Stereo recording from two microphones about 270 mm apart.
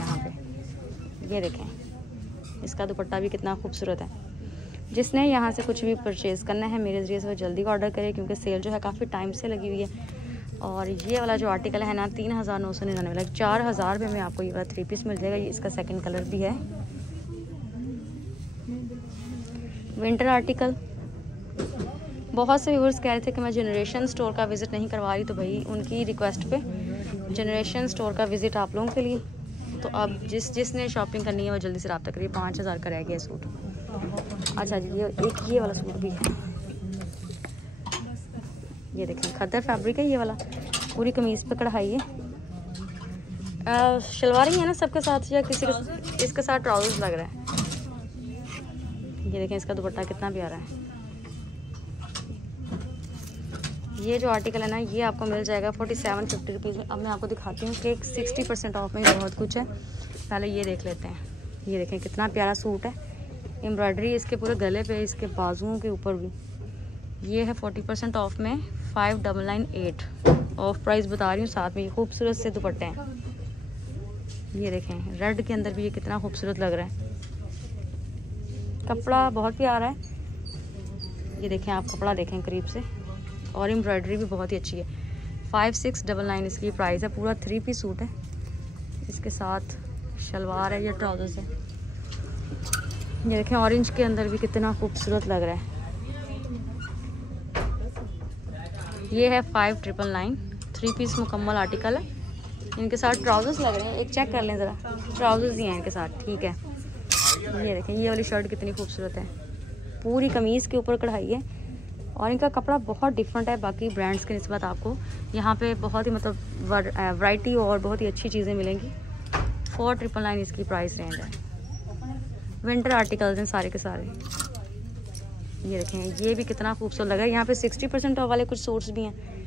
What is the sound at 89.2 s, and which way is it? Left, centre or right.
Speech, centre.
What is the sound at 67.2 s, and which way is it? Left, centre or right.
A woman's voice, centre.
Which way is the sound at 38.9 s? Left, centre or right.
Centre.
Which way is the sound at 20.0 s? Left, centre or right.
Centre.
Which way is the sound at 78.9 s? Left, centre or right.
Centre.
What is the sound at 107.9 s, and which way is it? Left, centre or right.
Speech, centre.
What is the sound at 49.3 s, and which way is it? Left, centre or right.
Speech, centre.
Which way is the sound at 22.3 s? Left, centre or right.
Centre.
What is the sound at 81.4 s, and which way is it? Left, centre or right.
A woman's voice, centre.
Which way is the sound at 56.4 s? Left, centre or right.
Centre.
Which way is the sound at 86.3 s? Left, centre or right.
Centre.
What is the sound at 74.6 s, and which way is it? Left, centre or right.
A woman's voice, centre.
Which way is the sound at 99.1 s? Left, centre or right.
Centre.